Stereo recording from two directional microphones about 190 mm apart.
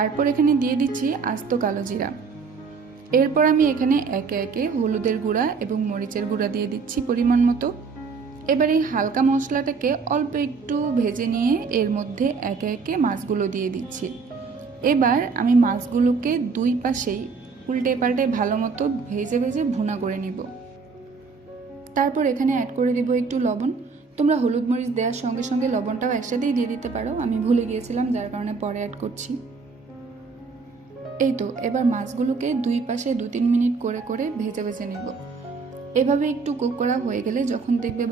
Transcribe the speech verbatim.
তারপর এখানে দিয়ে দিচ্ছি আস্ত কালো জিরা। এরপর আমি এখানে একে একে হলুদের গুঁড়া এবং মরিচের গুঁড়া দিয়ে দিচ্ছি পরিমাণ মতো। এবার এই হালকা মশলাটাকে অল্প একটু ভেজে নিয়ে এর মধ্যে একে একে মাছগুলো দিয়ে দিচ্ছি। এবার আমি মাছগুলোকে দুই পাশেই উল্টে পাল্টে ভালো মতো ভেজে ভেজে ভুনা করে নিব। তারপর এখানে অ্যাড করে দেব একটু লবণ। তোমরা হলুদ মরিচ দেওয়ার সঙ্গে সঙ্গে লবণটাও একসাথেই দিয়ে দিতে পারো, আমি ভুলে গিয়েছিলাম যার কারণে পরে অ্যাড করছি। এই তো এবার মাছগুলোকে দুই পাশে দু তিন মিনিট করে করে ভেজে ভেজে নেব। এভাবে একটু কুক করা হয়ে গেলে যখন দেখবে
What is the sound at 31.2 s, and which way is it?
A woman's voice, 40° right (ahead or behind).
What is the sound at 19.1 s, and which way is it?
A woman's voice, 40° right (ahead or behind).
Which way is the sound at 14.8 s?
45° right (ahead or behind).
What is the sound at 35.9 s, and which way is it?
A woman's voice, 40° right (ahead or behind).